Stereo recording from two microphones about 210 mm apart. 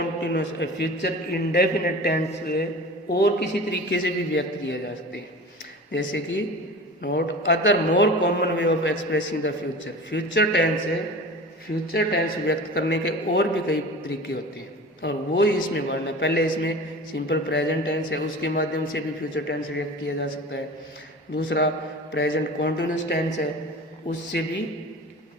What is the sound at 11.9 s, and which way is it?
A man's voice, 50° left (ahead or behind).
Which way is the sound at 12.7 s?
60° left (ahead or behind).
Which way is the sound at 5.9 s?
60° left (ahead or behind).